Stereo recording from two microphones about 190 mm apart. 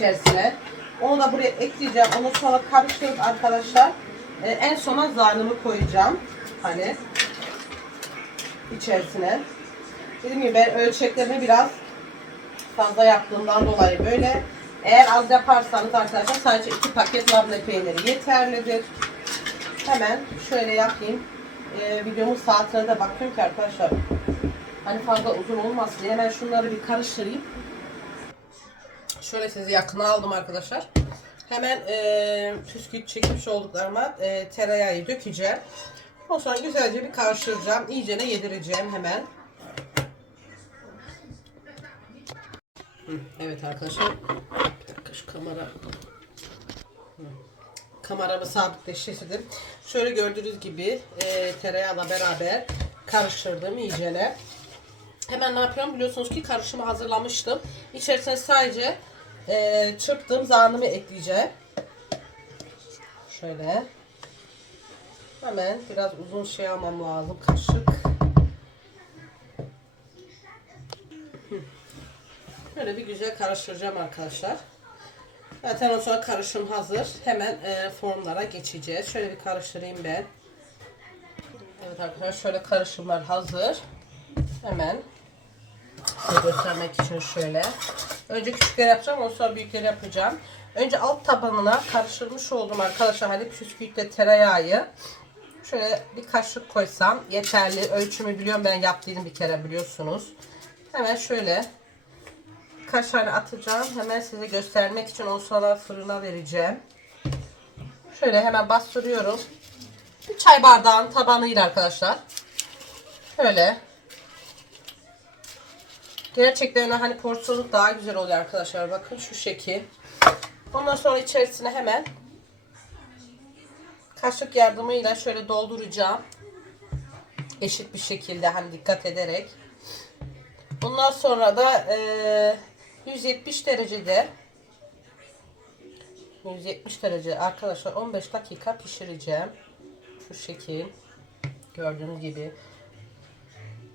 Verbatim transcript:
içerisine. Onu da buraya ekleyeceğim. Onu sonra karıştırıp arkadaşlar e, en sona zarnımı koyacağım. Hani içerisine. Dediğim gibi ben ölçeklerini biraz fazla yaptığımdan dolayı böyle. Eğer az yaparsanız arkadaşlar sadece iki paket labne peyniri yeterlidir. Hemen şöyle yapayım. Ee, videomun saatine de bakıyorum ki arkadaşlar hani fazla uzun olmasın diye hemen şunları bir karıştırayım. Şöyle sizi yakına aldım arkadaşlar. Hemen e, püskült çekmiş olduklarıma e, tereyağı dökeceğim. Ondan sonra güzelce bir karıştıracağım. İyicene yedireceğim hemen. Evet arkadaşlar. Bir dakika şu kamera. Kameramı sabitleştirdim. Şöyle gördüğünüz gibi e, tereyağla beraber karıştırdım iyicene. Hemen ne yapıyorum? Biliyorsunuz ki karışımı hazırlamıştım. İçerisine sadece e, çırptığım zarnımı ekleyeceğim. Şöyle. Hemen biraz uzun şey almam lazım. Kaşık. Böyle bir güzel karıştıracağım arkadaşlar. Zaten ondan sonra karışım hazır. Hemen e, formlara geçeceğiz. Şöyle bir karıştırayım ben. Evet arkadaşlar şöyle karışımlar hazır. Hemen size göstermek için şöyle. Önce küçükleri yapacağım. Ondan sonra büyükleri yapacağım. Önce alt tabanına karıştırmış oldum arkadaşlar. Hani püskürtle tereyağı. Şöyle bir kaşık koysam yeterli. Ölçümü biliyorum, ben yaptıydım bir kere biliyorsunuz. Hemen şöyle birkaç tane atacağım. Hemen size göstermek için ondan sonra fırına vereceğim. Şöyle hemen bastırıyorum. Bir çay bardağının tabanıyla arkadaşlar. Şöyle. Gerçekten hani porsiyonu daha güzel oluyor arkadaşlar. Bakın şu şekil. Ondan sonra içerisine hemen kaşık yardımıyla şöyle dolduracağım. Eşit bir şekilde hani dikkat ederek. Bundan sonra da e, yüz yetmiş derecede yüz yetmiş derece arkadaşlar on beş dakika pişireceğim. Şu şekil gördüğünüz gibi.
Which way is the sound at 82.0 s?
30° left (ahead or behind).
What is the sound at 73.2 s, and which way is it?
Speech, 45° left (ahead or behind).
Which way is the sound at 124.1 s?
20° left (ahead or behind).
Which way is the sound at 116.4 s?
15° left (ahead or behind).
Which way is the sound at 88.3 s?
15° left (ahead or behind).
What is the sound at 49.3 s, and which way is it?
Speech, 30° left (ahead or behind).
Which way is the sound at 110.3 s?
20° left (ahead or behind).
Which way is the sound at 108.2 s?
20° left (ahead or behind).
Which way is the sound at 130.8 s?
20° left (ahead or behind).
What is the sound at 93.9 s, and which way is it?
Speech, 20° left (ahead or behind).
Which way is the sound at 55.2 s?
30° left (ahead or behind).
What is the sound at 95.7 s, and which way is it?
Dishes, 20° left (ahead or behind).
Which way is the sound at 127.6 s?
20° left (ahead or behind).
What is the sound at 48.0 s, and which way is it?
Speech, 40° left (ahead or behind).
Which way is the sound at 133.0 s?
20° left (ahead or behind).